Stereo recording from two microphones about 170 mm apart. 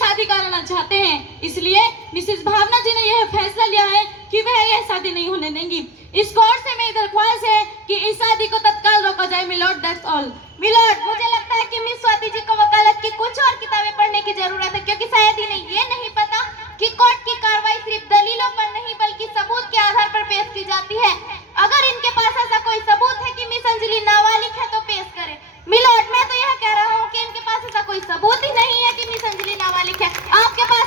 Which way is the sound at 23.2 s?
45° left (ahead or behind).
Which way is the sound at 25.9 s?
15° left (ahead or behind).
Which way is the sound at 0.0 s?
15° left (ahead or behind).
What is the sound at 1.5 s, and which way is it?
A woman's voice, 10° left (ahead or behind).